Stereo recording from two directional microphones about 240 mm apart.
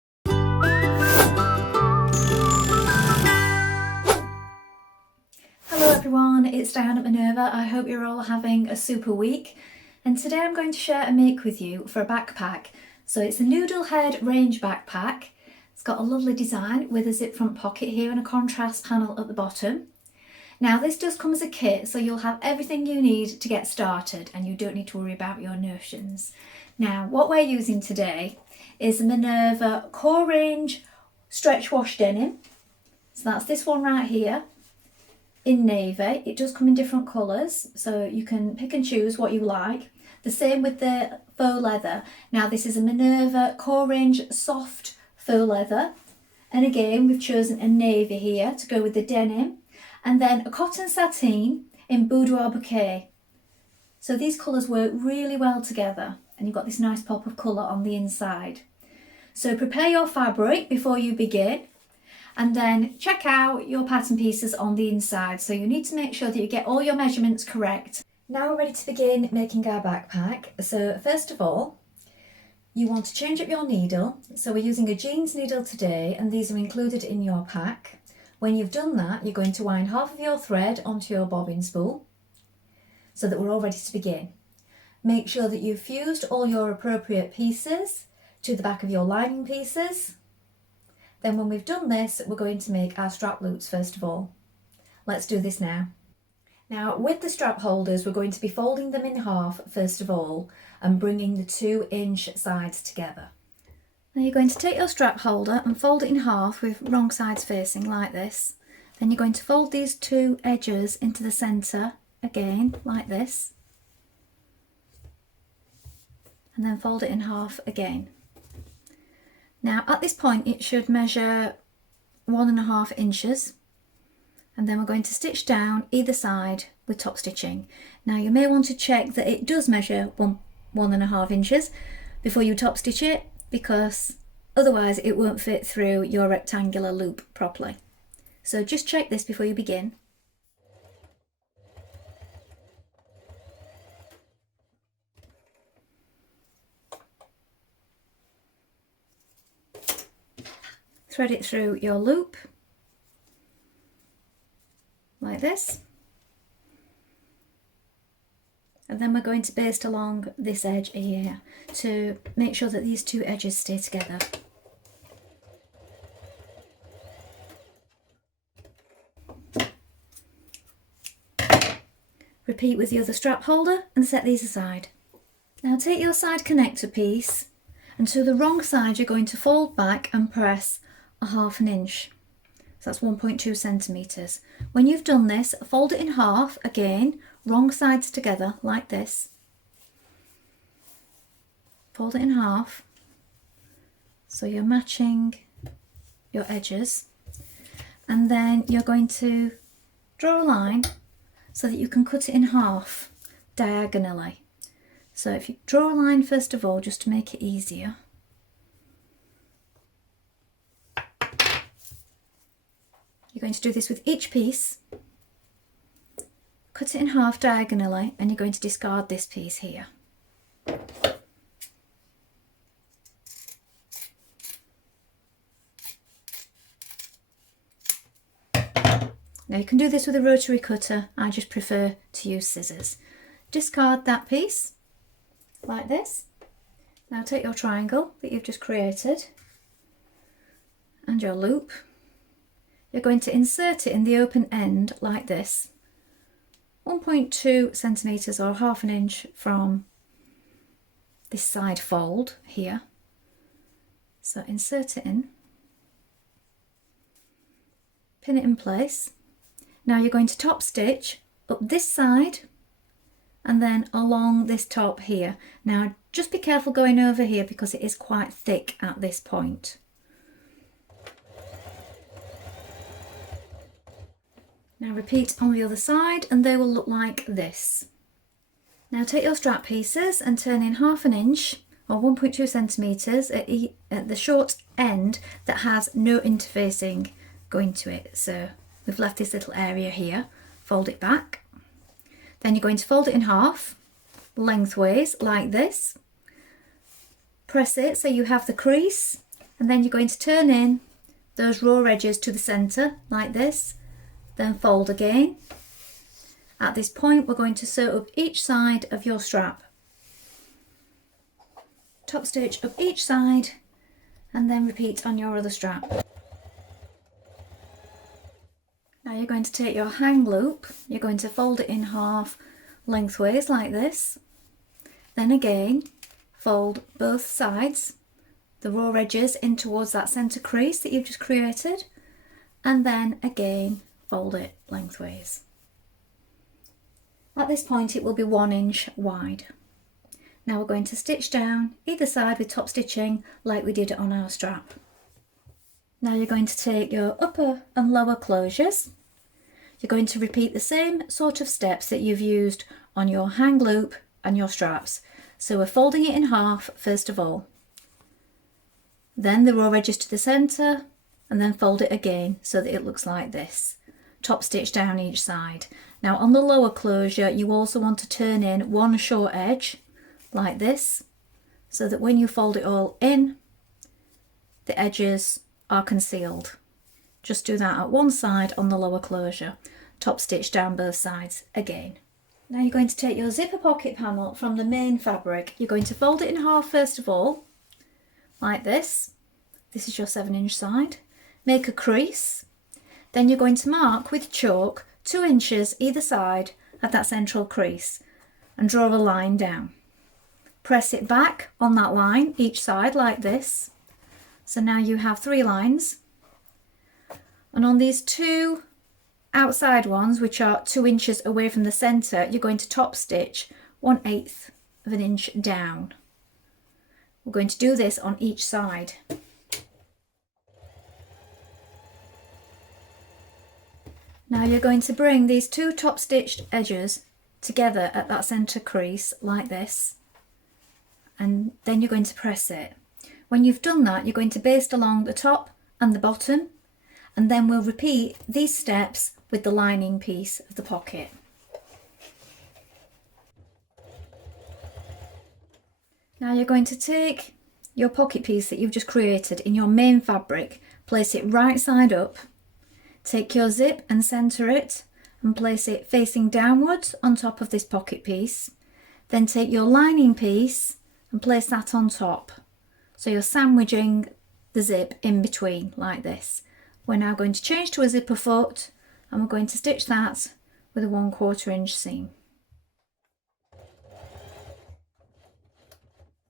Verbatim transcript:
Hello everyone, it's Diana Minerva. I hope you're all having a super week. And today I'm going to share a make with you for a backpack. So it's a Noodlehead range backpack. It's got a lovely design with a zip front pocket here and a contrast panel at the bottom. Now this does come as a kit, so you'll have everything you need to get started and you don't need to worry about your notions. Now what we're using today is a Minerva Core Range Stretch Wash Denim. So that's this one right here in navy. It does come in different colours, so you can pick and choose what you like. The same with the faux leather. Now this is a Minerva Core Range Soft Faux Leather. And again, we've chosen a navy here to go with the denim. And then a cotton sateen in Boudoir Bouquet. So these colours work really well together and you've got this nice pop of colour on the inside. So prepare your fabric before you begin and then check out your pattern pieces on the inside. So you need to make sure that you get all your measurements correct. Now we're ready to begin making our backpack. So first of all, you want to change up your needle. So we're using a jeans needle today and these are included in your pack. When you've done that, you're going to wind half of your thread onto your bobbin spool so that we're all ready to begin. Make sure that you've fused all your appropriate pieces to the back of your lining pieces. Then when we've done this, we're going to make our strap loops first of all. Let's do this now. Now with the strap holders, we're going to be folding them in half first of all and bringing the two inch sides together. Now you're going to take your strap holder and fold it in half with wrong sides facing like this. Then you're going to fold these two edges into the centre again like this. And then fold it in half again. Now at this point it should measure one and a half inches. And then we're going to stitch down either side with top stitching. Now you may want to check that it does measure one, one and a half inches before you top stitch it, because otherwise it won't fit through your rectangular loop properly. So just check this before you begin. Thread it through your loop like this. And then we're going to baste along this edge here to make sure that these two edges stay together. Repeat with the other strap holder and set these aside. Now take your side connector piece and to the wrong side you're going to fold back and press a half an inch. So that's one point two centimetres. When you've done this, fold it in half again, wrong sides together like this. Fold it in half so you're matching your edges, and then you're going to draw a line so that you can cut it in half diagonally. So if you draw a line first of all just to make it easier. You're going to do this with each piece. Cut it in half diagonally and you're going to discard this piece here. Now you can do this with a rotary cutter. I just prefer to use scissors. Discard that piece like this. Now take your triangle that you've just created and your loop. You're going to insert it in the open end like this, one point two centimetres or half an inch from this side fold here. So insert it in pin it in place. Now you're going to top stitch up this side and then along this top here. Now just be careful going over here because it is quite thick at this point. Now repeat on the other side and they will look like this. Now take your strap pieces and turn in half an inch or one point two centimetres at, e at the short end that has no interfacing going to it. So we've left this little area here, fold it back. Then you're going to fold it in half, lengthways like this. Press it so you have the crease and then you're going to turn in those raw edges to the centre like this, then fold again. At this point we're going to sew up each side of your strap. Top stitch up each side and then repeat on your other strap. Now you're going to take your hang loop, you're going to fold it in half lengthways like this. Then again fold both sides, the raw edges in towards that centre crease that you've just created, and then again fold it lengthways. At this point it will be one inch wide. Now we're going to stitch down either side with top stitching like we did on our strap. Now you're going to take your upper and lower closures. You're going to repeat the same sort of steps that you've used on your hang loop and your straps. So we're folding it in half first of all. Then the raw edges to the centre and then fold it again so that it looks like this. Top stitch down each side. Now on the lower closure you also want to turn in one short edge like this so that when you fold it all in the edges are concealed. Just do that at one side on the lower closure. Top stitch down both sides again. Now you're going to take your zipper pocket panel from the main fabric. You're going to fold it in half first of all like this. This is your seven inch side. Make a crease. Then you're going to mark with chalk two inches either side at that central crease and draw a line down. Press it back on that line each side like this. So now you have three lines. And on these two outside ones, which are two inches away from the centre, you're going to top stitch one eighth of an inch down. We're going to do this on each side. Now you're going to bring these two top stitched edges together at that centre crease like this, and then you're going to press it. When you've done that, you're going to baste along the top and the bottom, and then we'll repeat these steps with the lining piece of the pocket. Now you're going to take your pocket piece that you've just created in your main fabric, place it right side up, take your zip and centre it and place it facing downwards on top of this pocket piece. Then take your lining piece and place that on top. So you're sandwiching the zip in between like this. We're now going to change to a zipper foot and we're going to stitch that with a one quarter inch seam.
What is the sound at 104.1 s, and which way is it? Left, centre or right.
Speech, right.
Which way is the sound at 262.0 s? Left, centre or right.
Right.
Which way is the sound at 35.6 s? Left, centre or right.
Centre.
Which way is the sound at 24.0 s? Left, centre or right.
Centre.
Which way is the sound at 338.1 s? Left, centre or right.
Right.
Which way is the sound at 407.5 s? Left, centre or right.
Right.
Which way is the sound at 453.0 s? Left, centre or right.
Right.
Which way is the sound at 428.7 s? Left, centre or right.
Right.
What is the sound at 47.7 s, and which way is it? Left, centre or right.
A woman's voice, centre.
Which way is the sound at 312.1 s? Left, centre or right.
Right.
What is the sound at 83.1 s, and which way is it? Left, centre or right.
Speech, centre.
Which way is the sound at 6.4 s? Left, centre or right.
Centre.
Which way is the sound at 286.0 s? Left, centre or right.
Right.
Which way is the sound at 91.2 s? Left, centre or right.
Centre.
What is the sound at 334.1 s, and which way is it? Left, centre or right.
Speech, right.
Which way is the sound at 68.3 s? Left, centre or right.
Centre.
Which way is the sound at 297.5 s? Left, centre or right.
Right.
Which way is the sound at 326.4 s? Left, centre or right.
Right.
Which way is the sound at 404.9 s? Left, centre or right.
Right.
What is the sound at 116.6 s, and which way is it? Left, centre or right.
Speech, right.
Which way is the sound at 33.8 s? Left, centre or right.
Centre.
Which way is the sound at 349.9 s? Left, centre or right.
Right.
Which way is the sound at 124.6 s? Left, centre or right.
Right.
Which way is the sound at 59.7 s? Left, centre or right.
Centre.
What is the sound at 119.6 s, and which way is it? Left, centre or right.
Speech, right.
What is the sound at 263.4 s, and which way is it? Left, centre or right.
Speech, right.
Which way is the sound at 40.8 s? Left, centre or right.
Centre.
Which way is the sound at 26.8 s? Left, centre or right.
Centre.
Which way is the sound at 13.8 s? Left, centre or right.
Centre.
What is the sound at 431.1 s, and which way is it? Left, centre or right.
Speech, right.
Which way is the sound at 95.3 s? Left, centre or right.
Centre.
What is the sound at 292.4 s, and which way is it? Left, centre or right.
Speech, right.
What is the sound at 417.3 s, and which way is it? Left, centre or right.
Speech, right.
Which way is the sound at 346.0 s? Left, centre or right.
Right.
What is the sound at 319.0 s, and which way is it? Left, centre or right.
A woman's voice, right.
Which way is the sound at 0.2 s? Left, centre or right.
Centre.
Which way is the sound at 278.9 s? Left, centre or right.
Right.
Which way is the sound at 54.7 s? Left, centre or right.
Centre.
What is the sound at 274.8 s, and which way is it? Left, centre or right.
Speech, right.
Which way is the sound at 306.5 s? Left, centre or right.
Right.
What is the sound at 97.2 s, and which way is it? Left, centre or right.
Speech, centre.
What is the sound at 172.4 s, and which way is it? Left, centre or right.
Speech, right.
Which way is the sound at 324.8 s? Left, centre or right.
Right.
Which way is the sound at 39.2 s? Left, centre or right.
Centre.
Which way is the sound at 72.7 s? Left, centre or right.
Centre.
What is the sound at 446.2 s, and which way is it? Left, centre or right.
Speech, right.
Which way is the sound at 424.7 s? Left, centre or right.
Right.